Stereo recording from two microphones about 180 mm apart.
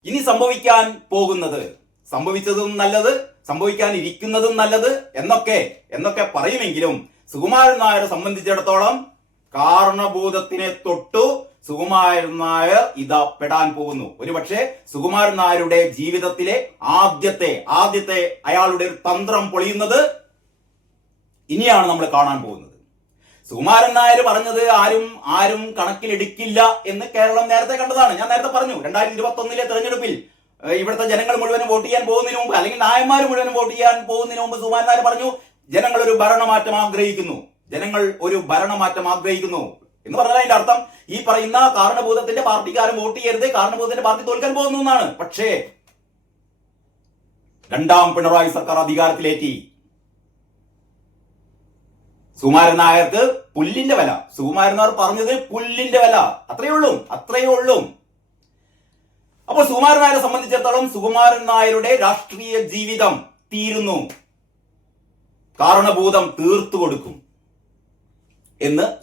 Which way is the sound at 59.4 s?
10° right (ahead or behind).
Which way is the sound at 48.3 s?
10° right (ahead or behind).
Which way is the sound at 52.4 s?
10° right (ahead or behind).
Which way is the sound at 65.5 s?
10° right (ahead or behind).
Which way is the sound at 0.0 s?
10° right (ahead or behind).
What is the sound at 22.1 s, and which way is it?
A man's voice, 10° right (ahead or behind).